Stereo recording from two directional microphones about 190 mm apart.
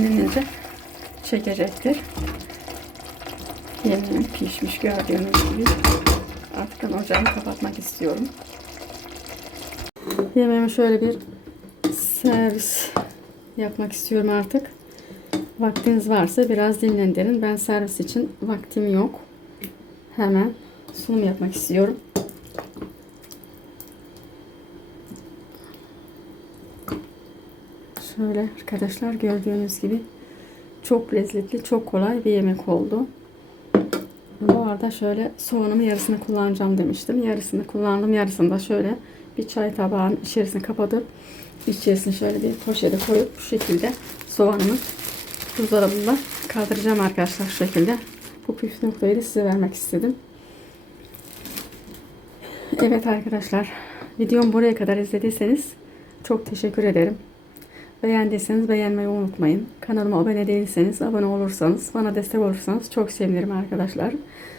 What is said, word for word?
Dinlenince çekecektir. Yeni pişmiş gördüğünüz gibi. Artık ben ocağımı kapatmak istiyorum. Yemeğimi şöyle bir servis yapmak istiyorum artık. Vaktiniz varsa biraz dinlendirin. Ben servis için vaktim yok. Hemen sunum yapmak istiyorum. Şöyle arkadaşlar gördüğünüz gibi çok lezzetli, çok kolay bir yemek oldu. Bu arada şöyle soğanımı yarısını kullanacağım demiştim. Yarısını kullandım. Yarısını da şöyle bir çay tabağının içerisine kapatıp içerisine şöyle bir poşete koyup bu şekilde soğanımı buzdolabında kaldıracağım arkadaşlar şu şekilde. Bu püf noktayı da size vermek istedim. Evet arkadaşlar, videomu buraya kadar izlediyseniz çok teşekkür ederim. Beğendiyseniz beğenmeyi unutmayın. Kanalıma abone değilseniz abone olursanız, bana destek olursanız çok sevinirim arkadaşlar.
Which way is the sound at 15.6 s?
35° left (ahead or behind).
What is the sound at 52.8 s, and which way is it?
Speech, 20° left (ahead or behind).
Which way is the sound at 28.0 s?
20° left (ahead or behind).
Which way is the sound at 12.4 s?
40° left (ahead or behind).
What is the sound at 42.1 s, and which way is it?
Speech, 45° left (ahead or behind).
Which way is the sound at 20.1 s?
20° left (ahead or behind).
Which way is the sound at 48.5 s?
20° left (ahead or behind).